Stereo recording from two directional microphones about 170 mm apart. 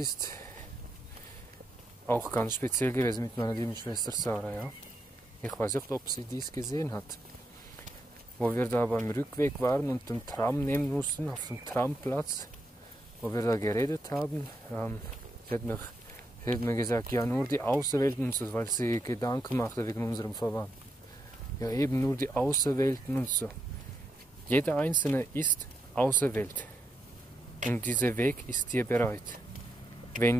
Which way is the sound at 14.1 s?
5° left (ahead or behind).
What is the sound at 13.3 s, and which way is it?
Speech, 20° left (ahead or behind).